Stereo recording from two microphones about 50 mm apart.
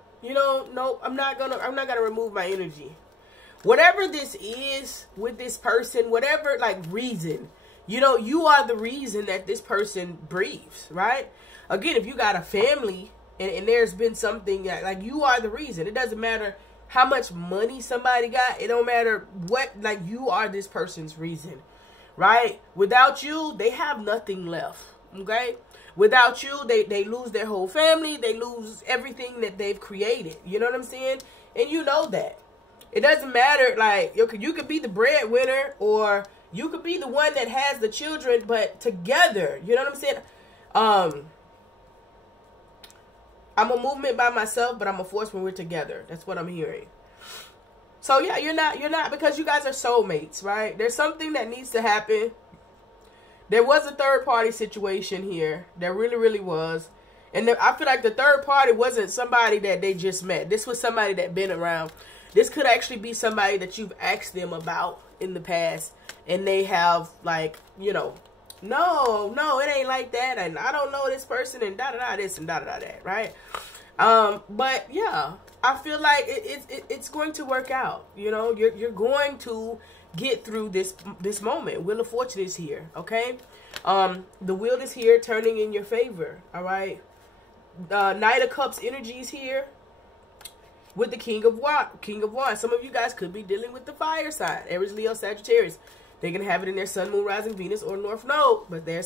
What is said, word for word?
You know, no, I'm not gonna, I'm not gonna remove my energy. Whatever this is with this person, whatever, like, reason, you know, you are the reason that this person breathes, right? Again, if you got a family and, and there's been something, that, like, you are the reason. It doesn't matter how much money somebody got. It don't matter what, like, you are this person's reason, right? Without you, they have nothing left, okay? Without you, they, they lose their whole family. They lose everything that they've created. You know what I'm saying? And you know that. It doesn't matter, like, you could, you could be the breadwinner or you could be the one that has the children, but together, you know what I'm saying? Um, I'm a movement by myself, but I'm a force when we're together. That's what I'm hearing. So, yeah, you're not, you're not, because you guys are soulmates, right? There's something that needs to happen. There was a third-party situation here. There really, really was. And there, I feel like the third party wasn't somebody that they just met. This was somebody that been around. This could actually be somebody that you've asked them about in the past. And they have, like, you know, no, no, it ain't like that. And I don't know this person and da-da-da this and da-da-da that, right? Um, but, yeah, I feel like it, it, it, it's going to work out. You know, you're, you're going to get through this this moment. Wheel of Fortune is here, okay? Um, the wheel is here turning in your favor, all right? Uh, Knight of Cups energy is here. With the King of Wands, King of Wands. Some of you guys could be dealing with the fire sign. Aries, Leo, Sagittarius. They can have it in their Sun, Moon, Rising, Venus, or North Node. But there's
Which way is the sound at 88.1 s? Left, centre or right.
Left.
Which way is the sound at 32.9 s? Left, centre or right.
Left.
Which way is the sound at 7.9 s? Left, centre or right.
Left.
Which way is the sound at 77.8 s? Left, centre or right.
Left.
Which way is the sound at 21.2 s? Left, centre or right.
Left.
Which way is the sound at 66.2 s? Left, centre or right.
Left.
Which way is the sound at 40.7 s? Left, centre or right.
Left.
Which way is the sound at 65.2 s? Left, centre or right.
Left.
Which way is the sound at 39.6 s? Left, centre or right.
Left.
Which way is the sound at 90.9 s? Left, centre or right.
Left.